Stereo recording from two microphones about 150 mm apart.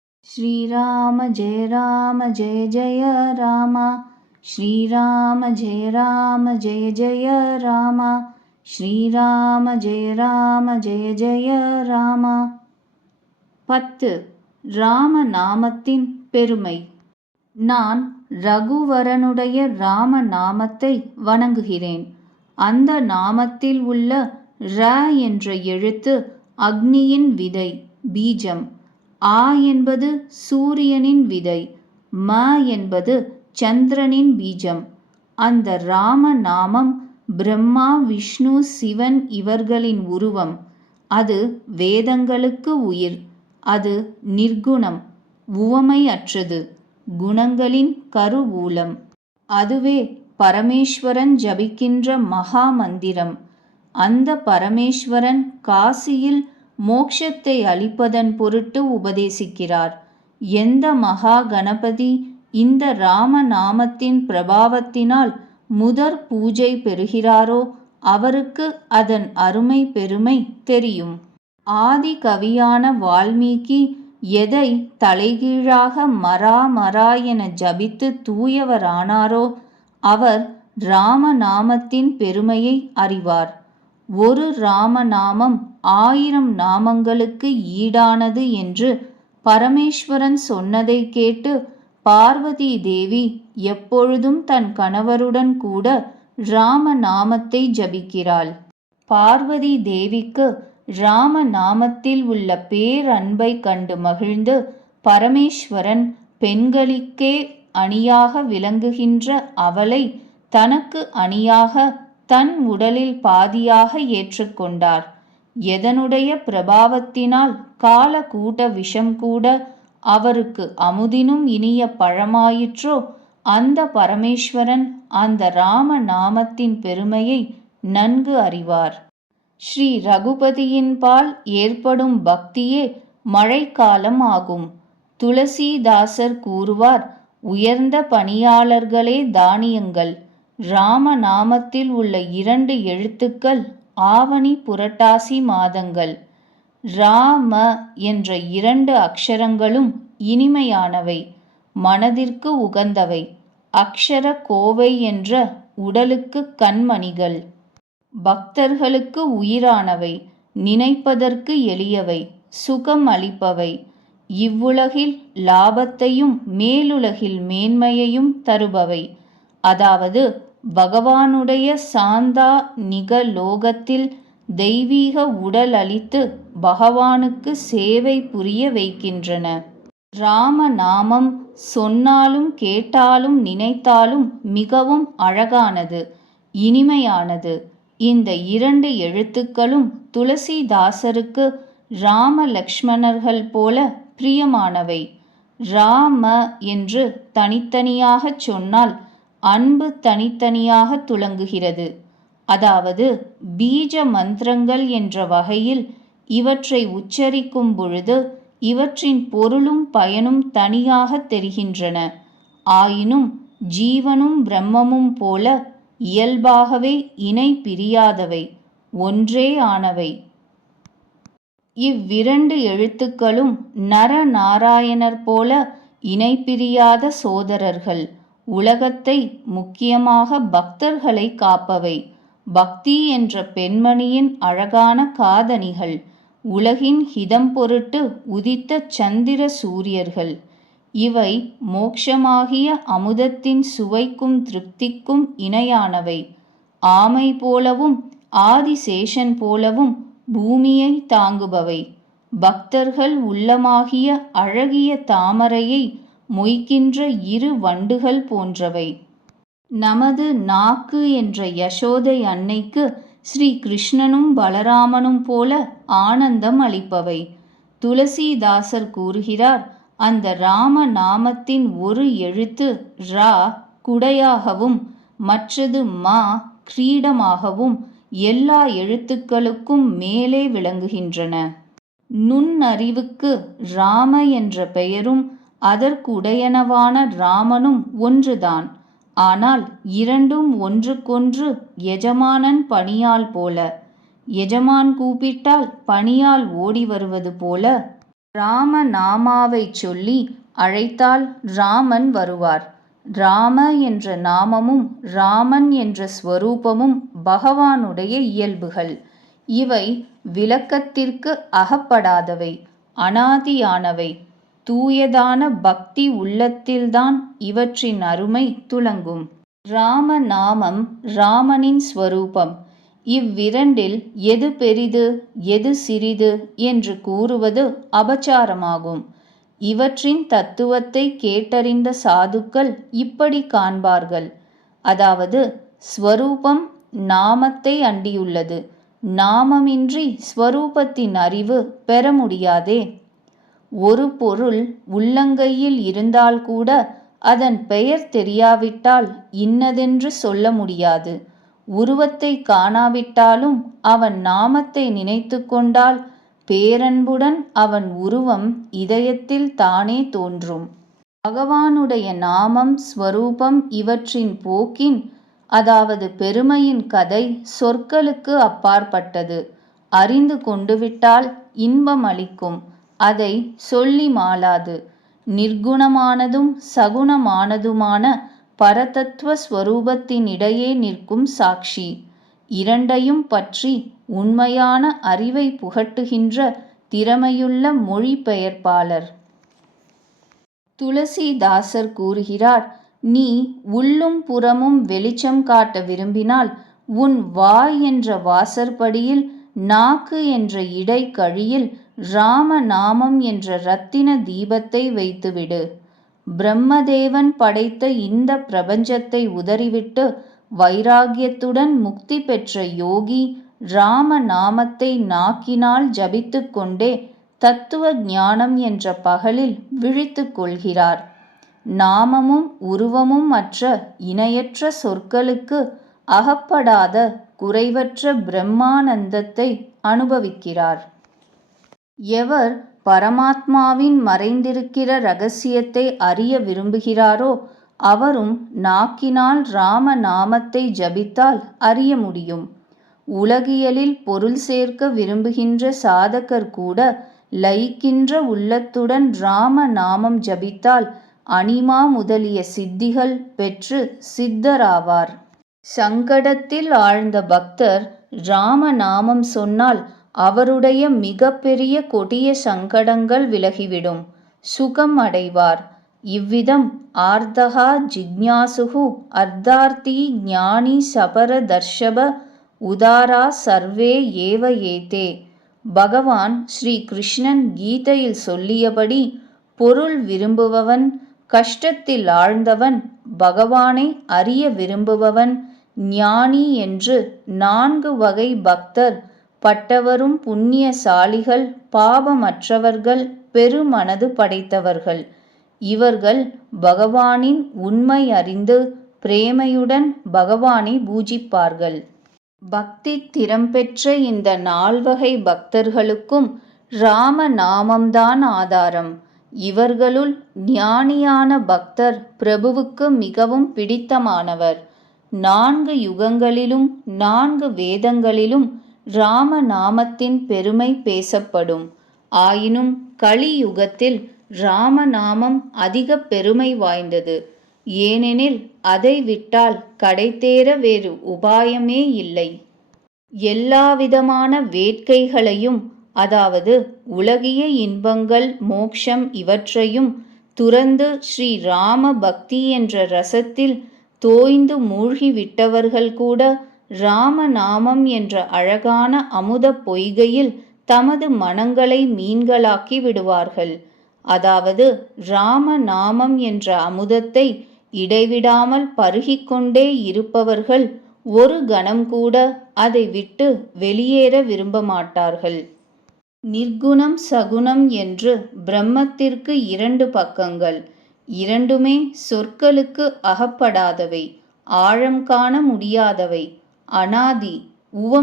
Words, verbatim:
श्रीराम जय राम जय जय राम श्रीराम जय राम जय जय राम श्रीराम जय राम जय जय राम பத்து ராம நாமத்தின் பெருமை. நான் ரகுவரனுடைய ராம நாமத்தை வணங்குகிறேன். அந்த நாமத்தில் உள்ள ர என்ற எழுத்து அக்னியின் விதை, பீஜம். ஆ என்பது சூரியனின் விதை, ம என்பது சந்திரனின் பீஜம். அந்த ராம நாமம் பிரம்மா, விஷ்ணு, சிவன் இவர்களின் உருவம். அது வேதங்களுக்கு உயிர். அது நிர்குணம், உவமையற்றது, குணங்களின் கருவூலம். அதுவே பரமேஸ்வரன் ஜபிக்கின்ற மகா மந்திரம். அந்த பரமேஸ்வரன் காசியில் மோட்சத்தை அளிப்பதன் பொருட்டு உபதேசிக்கிறார். எந்த மகா கணபதி இந்த ராம நாமத்தின் பிரபாவத்தினால் முதற் பூஜை பெறுகிறாரோ அவருக்கு அதன் அருமை பெருமை தெரியும். ஆதி கவியான வால்மீகி எதை தலைகீழாக மரா மரா என ஜபித்து தூயவரானாரோ அவர் ராமநாமத்தின் பெருமையை அறிவார். ஒரு ராமநாமம் ஆயிரம் நாமங்களுக்கு ஈடானது என்று பரமேஸ்வரன் சொன்னதை கேட்டு பார்வதி தேவி எப்பொழுதும் தன் கணவருடன் கூட ராமநாமத்தை ஜபிக்கிறாள். பார்வதி தேவிக்கு ராமநாமத்தில் உள்ள பேரன்பை கண்டு மகிழ்ந்து பரமேஸ்வரன் பெண்களுக்கே அணியாக விளங்குகின்ற அவளை தனக்கு அணியாக தன் உடலில் பாதியாக ஏற்றுக்கொண்டார். எதனுடைய பிரபாவத்தினால் காலகூட விஷம் கூட அவருக்கு அமுதினும் இனிய பழமாயிற்றோ அந்த பரமேஸ்வரன் அந்த ராம நாமத்தின் பெருமையை நன்கு அறிவார். ஸ்ரீ ரகுபதியின் பால் ஏற்படும் பக்தியே மழைக்காலம் ஆகும். துளசிதாசர் கூறுவார், உயர்ந்த பணியாளர்களே தானியங்கள். ராமநாமத்தில் உள்ள இரண்டு எழுத்துக்கள் ஆவணி புரட்டாசி மாதங்கள். ராம என்ற இரண்டு அக்ஷரங்களும் இனிமையானவை, மனதிற்கு உகந்தவை. அக்ஷர கோவை என்ற உடலுக்கு கண்மணிகள். பக்தர்களுக்கு உயிரானவை, நினைப்பதற்கு எளியவை, சுகம் அளிப்பவை, இவ்வுலகில் லாபத்தையும் மேலுலகில் மேன்மையையும் தருபவை. அதாவது பகவானுடைய சாந்தா நிகலோகத்தில் தெய்வீக உடல் அளித்து பகவானுக்கு சேவை புரிய வைக்கின்றன. ராமநாமம் சொன்னாலும் கேட்டாலும் நினைத்தாலும் மிகவும் அழகானது, இனிமையானது. இந்த இரண்டு எழுத்துக்களும் துளசிதாசருக்கு ராம லக்ஷ்மணர்கள் போல பிரியமானவை. ராம என்று தனித்தனியாகச் சொன்னால் அன்பு தனித்தனியாக துலங்குகிறது. அதாவது பீஜ மந்திரங்கள் என்ற வகையில் இவற்றை உச்சரிக்கும் பொழுது இவற்றின் பொருளும் பயனும் தனியாக தெரிகின்றன. ஆயினும் ஜீவனும் பிரம்மமும் போல இயல்பாகவே இணை பிரியாதவை, ஒன்றே ஆனவை. இவ்விரண்டு எழுத்துக்களும் நரநாராயணர் போல இணை பிரியாத சோதரர்கள். உலகத்தை, முக்கியமாக பக்தர்களை காப்பவை. பக்தி என்ற பெண்மணியின் அழகான காதணிகள். உலகின் ஹிதம் பொருட்டு உதித்த சந்திர சூரியர்கள். இவை மோட்சமாகிய அமுதத்தின் சுவைக்கும் திருப்திக்கும் இணையானவை. ஆமை போலவும் ஆதிசேஷன் போலவும் பூமியை தாங்குபவை. பக்தர்கள் உள்ளமாகிய அழகிய தாமரையை மொய்க்கின்ற இரு வண்டுகள் போன்றவை. நமது நாக்கு என்ற யசோதை அன்னைக்கு ஸ்ரீ கிருஷ்ணனும் பலராமனும் போல ஆனந்தம் அளிப்பவை. துளசிதாசர் கூறுகிறார், அந்த ராம நாமத்தின் ஒரு எழுத்து ரா குடையாகவும் மற்றது மா கிரீடமாகவும் எல்லா எழுத்துக்களுக்கும் மேலே விளங்குகின்றன. நுண்ணறிவுக்கு ராம என்ற பெயரும் அதற்குடையனவான ராமனும் ஒன்றுதான். ஆனால் இரண்டும் ஒன்றுக்கொன்று எஜமானன் பணியால் போல. எஜமான் கூப்பிட்டால் பணியால் ஓடி வருவது போல ராம நாமாவை சொல்லி அழைத்தால் ராமன் வருவார். ராம என்ற நாமமும் ராமன் என்ற ஸ்வரூபமும் பகவானுடைய இயல்புகள். இவை விளக்கத்திற்கு அகப்படாதவை, அனாதியானவை. தூயதான பக்தி உள்ளத்தில்தான் இவற்றின் அருமை துலங்கும். ராம நாமம் ராமனின் ஸ்வரூபம். இவ்விரண்டில் எது பெரிது எது சிறிது என்று கூறுவது அபச்சாரமாகும். இவற்றின் தத்துவத்தை கேட்டறிந்த சாதுக்கள் இப்படி காண்பார்கள். அதாவது ஸ்வரூபம் நாமத்தை அண்டியுள்ளது. நாமமின்றி ஸ்வரூபத்தின் அறிவு பெற முடியாதே. ஒரு பொருள் உள்ளங்கையில் இருந்தால் கூட அதன் பெயர் தெரியாவிட்டால் இன்னதென்று சொல்ல முடியாது. உருவத்தை காணாவிட்டாலும் அவன் நாமத்தை நினைத்து கொண்டால் பேரன்புடன் அவன் உருவம் இதயத்தில் தானே தோன்றும். பகவானுடைய நாமம் ஸ்வரூபம் இவற்றின் போக்கின், அதாவது பெருமையின் கதை சொற்களுக்கு அப்பாற்பட்டது. அறிந்து கொண்டு விட்டால் இன்பம் அளிக்கும். அதை சொல்லி மாளாது. நிர்குணமானதும் சகுணமானதுமான பரதத்துவ ஸ்வரூபத்தின் இடையே நிற்கும் சாட்சி. இரண்டையும் பற்றி உண்மையான அறிவை புகட்டுகின்ற திறமையுள்ள மொழிபெயர்ப்பாளர். துளசிதாசர் கூறுகிறார், நீ உள்ளும் புறமும் வெளிச்சம் காட்ட விரும்பினால் உன் வாய் என்ற வாசற்படியில், நாக்கு என்ற இடைக்கழியில் ராம நாமம் என்ற இரத்தின தீபத்தை வைத்துவிடு. பிரம்மதேவன் படைத்த இந்த பிரபஞ்சத்தை உதறிவிட்டு வைராகியத்துடன் முக்தி பெற்ற யோகி ராம நாமத்தை நாக்கினால் ஜபித்து கொண்டே தத்துவ ஞானம் என்ற பகலில் விழித்து கொள்கிறார். நாமமும் உருவமும் அற்ற இணையற்ற சொற்களுக்கு அகப்படாத குறைவற்ற பிரம்மானந்தத்தை அனுபவிக்கிறார். எவர் பரமாத்மாவின் மறைந்திருக்கிற இரகசியத்தை அறிய விரும்புகிறாரோ அவரும் நாக்கினால் ராம நாமத்தை ஜபித்தால் அறிய முடியும். உலகியலில் பொருள் சேர்க்க விரும்புகின்ற சாதகர் கூட லயிக்கின்ற உள்ளத்துடன் ராம நாமம் ஜபித்தால் அனிமா முதலிய சித்திகள் பெற்று சித்தராவார். சங்கடத்தில் ஆழ்ந்த பக்தர் ராம நாமம் சொன்னால் அவருடைய மிக பெரிய கொடிய சங்கடங்கள் விலகிவிடும், சுகம் அடைவார். இவ்விதம் ஆர்தகா ஜிக்ஞாசுகு அர்த்தார்த்தி ஞானி சபர தர்ஷப உதாரா சர்வே ஏவ ஏதே. பகவான் ஸ்ரீ கிருஷ்ணன் கீதையில் சொல்லியபடி பொருள் விரும்புபவன், கஷ்டத்தில் ஆழ்ந்தவன், பகவானை அறிய விரும்புபவன், ஞானி என்று நான்கு வகை பக்தர் பட்டவரும் புண்ணியசாலிகள், பாபமற்றவர்கள், பெருமனது படைத்தவர்கள். இவர்கள் பகவானின் உண்மை அறிந்து பிரேமையுடன் பகவானை பூஜிப்பார்கள். பக்தி திறம் பெற்ற இந்த நால்வகை பக்தர்களுக்கும் ராம நாமம்தான் ஆதாரம். இவர்களுள் ஞானியான பக்தர் பிரபுவுக்கு மிகவும் பிடித்தமானவர். நான்கு யுகங்களிலும் நான்கு வேதங்களிலும் ராம நாமத்தின் பெருமை பேசப்படும். ஆயினும் கலியுகத்தில் ராமநாமம் அதிக பெருமை வாய்ந்தது. ஏனெனில் அதை விட்டால் கடைதேற வேறு உபாயமே இல்லை. எல்லாவிதமான வேட்கைகளையும், அதாவது உலகிய இன்பங்கள், மோக்ஷம் இவற்றையும் துறந்து ஸ்ரீ ராம பக்தி என்ற ரசத்தில் தோய்ந்து மூழ்கிவிட்டவர்கள் கூட ராமநாமம் என்ற அழகான அமுத பொய்கையில் தமது மனங்களை மீன்களாக்கி விடுவார்கள். அதாவது ராமநாமம் என்ற அமுதத்தை இடைவிடாமல் பருகிக்கொண்டே இருப்பவர்கள் ஒரு கணம் கூட அதை விட்டு வெளியேற விரும்ப மாட்டார்கள். நிர்குணம் சகுணம் என்று பிரம்மத்திற்கு இரண்டு பக்கங்கள். இரண்டுமே சொற்களுக்கு அகப்படாதவை, ஆழம் காண முடியாதவை, அனாதி, உவம்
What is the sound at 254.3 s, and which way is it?
A woman's voice, 45° right (ahead or behind).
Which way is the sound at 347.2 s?
30° right (ahead or behind).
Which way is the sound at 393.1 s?
25° right (ahead or behind).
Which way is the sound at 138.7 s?
45° right (ahead or behind).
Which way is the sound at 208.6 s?
45° right (ahead or behind).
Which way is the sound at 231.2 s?
45° right (ahead or behind).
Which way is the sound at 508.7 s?
35° right (ahead or behind).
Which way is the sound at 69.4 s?
40° right (ahead or behind).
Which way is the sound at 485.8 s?
30° right (ahead or behind).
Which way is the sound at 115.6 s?
45° right (ahead or behind).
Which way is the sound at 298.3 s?
20° right (ahead or behind).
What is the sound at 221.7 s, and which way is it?
A woman's voice, 45° right (ahead or behind).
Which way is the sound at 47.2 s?
50° right (ahead or behind).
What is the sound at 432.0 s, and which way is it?
Speech, 25° right (ahead or behind).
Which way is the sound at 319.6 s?
45° right (ahead or behind).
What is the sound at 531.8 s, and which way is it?
A woman's voice, 60° right (ahead or behind).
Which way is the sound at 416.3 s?
25° right (ahead or behind).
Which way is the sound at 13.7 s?
35° right (ahead or behind).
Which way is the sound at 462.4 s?
30° right (ahead or behind).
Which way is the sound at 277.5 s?
40° right (ahead or behind).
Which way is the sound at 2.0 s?
40° right (ahead or behind).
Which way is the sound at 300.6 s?
30° right (ahead or behind).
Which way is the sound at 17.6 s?
30° right (ahead or behind).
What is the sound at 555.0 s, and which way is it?
A woman's voice, 45° right (ahead or behind).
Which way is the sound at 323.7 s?
35° right (ahead or behind).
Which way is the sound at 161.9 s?
40° right (ahead or behind).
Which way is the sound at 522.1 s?
55° right (ahead or behind).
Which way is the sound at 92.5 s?
30° right (ahead or behind).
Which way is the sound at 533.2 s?
50° right (ahead or behind).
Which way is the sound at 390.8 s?
35° right (ahead or behind).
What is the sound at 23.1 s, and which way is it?
A woman's voice, 25° right (ahead or behind).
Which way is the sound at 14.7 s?
35° right (ahead or behind).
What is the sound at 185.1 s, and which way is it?
A woman's voice, 40° right (ahead or behind).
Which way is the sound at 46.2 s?
35° right (ahead or behind).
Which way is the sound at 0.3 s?
25° right (ahead or behind).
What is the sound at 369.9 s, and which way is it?
A woman's voice, 30° right (ahead or behind).